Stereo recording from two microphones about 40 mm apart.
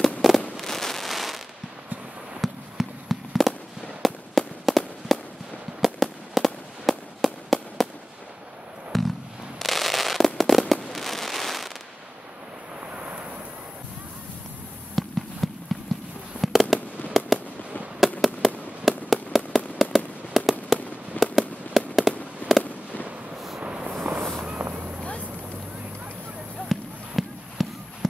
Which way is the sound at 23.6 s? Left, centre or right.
Right.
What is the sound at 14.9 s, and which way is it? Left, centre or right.
Fireworks, centre.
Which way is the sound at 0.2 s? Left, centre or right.
Centre.